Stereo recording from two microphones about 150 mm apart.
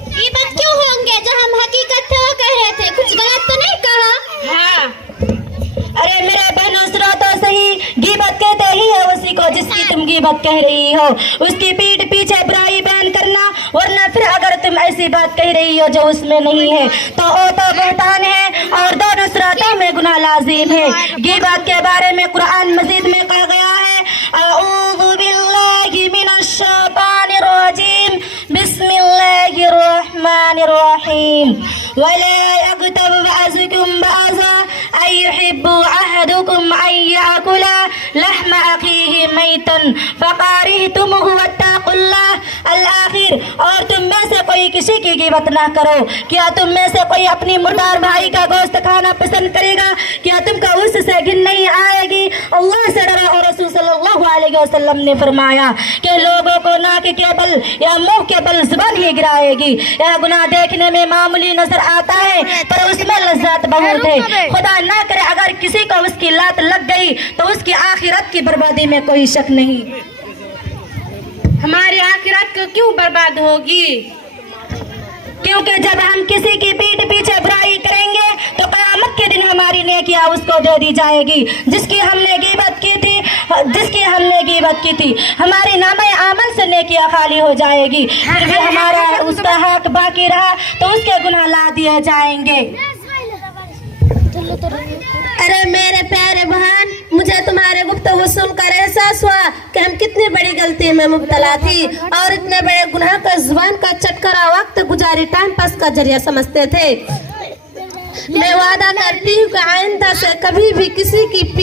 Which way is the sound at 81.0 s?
55° left (ahead or behind).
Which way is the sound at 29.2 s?
20° left (ahead or behind).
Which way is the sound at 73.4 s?
45° left (ahead or behind).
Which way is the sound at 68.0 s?
90° left.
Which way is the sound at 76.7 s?
50° left (ahead or behind).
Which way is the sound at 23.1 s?
60° left (ahead or behind).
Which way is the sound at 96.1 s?
50° left (ahead or behind).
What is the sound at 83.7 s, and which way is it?
Speech, 55° left (ahead or behind).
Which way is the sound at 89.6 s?
35° left (ahead or behind).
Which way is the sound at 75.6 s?
60° left (ahead or behind).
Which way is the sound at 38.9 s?
90° left.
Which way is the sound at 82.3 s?
55° left (ahead or behind).